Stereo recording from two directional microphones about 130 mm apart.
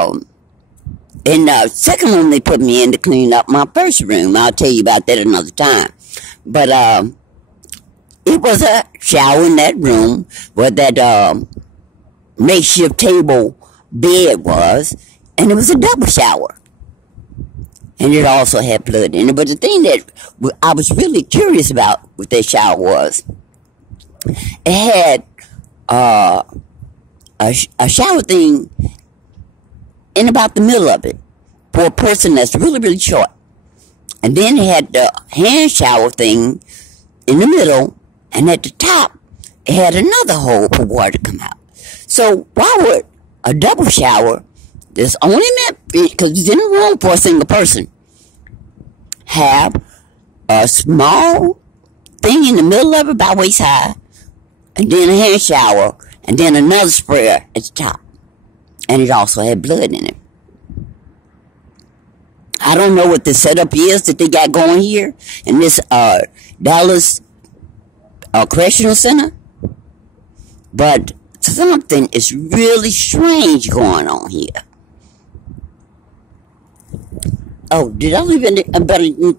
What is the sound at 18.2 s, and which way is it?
Speech, 60° right (ahead or behind).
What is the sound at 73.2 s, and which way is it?
Speech, 40° right (ahead or behind).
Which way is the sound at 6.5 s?
60° right (ahead or behind).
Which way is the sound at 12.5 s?
45° right (ahead or behind).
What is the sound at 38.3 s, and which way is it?
Speech, 50° right (ahead or behind).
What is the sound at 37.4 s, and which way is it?
Speech, 55° right (ahead or behind).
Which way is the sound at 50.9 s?
45° right (ahead or behind).